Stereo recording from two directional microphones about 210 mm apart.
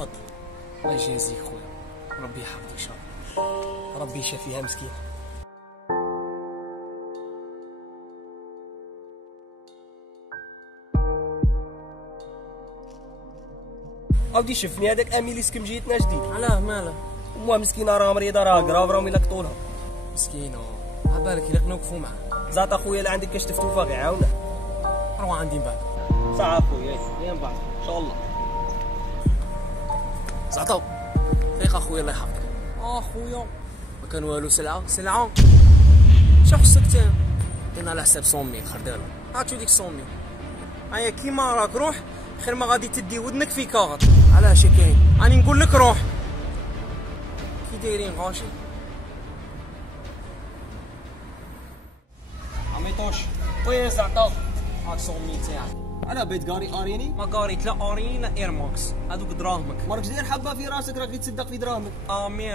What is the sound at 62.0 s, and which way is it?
Speech, 5° left (ahead or behind).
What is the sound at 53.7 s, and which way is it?
Speech, 5° right (ahead or behind).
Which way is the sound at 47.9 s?
5° left (ahead or behind).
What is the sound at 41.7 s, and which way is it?
Speech, 5° left (ahead or behind).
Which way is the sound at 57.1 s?
Centre (ahead or behind).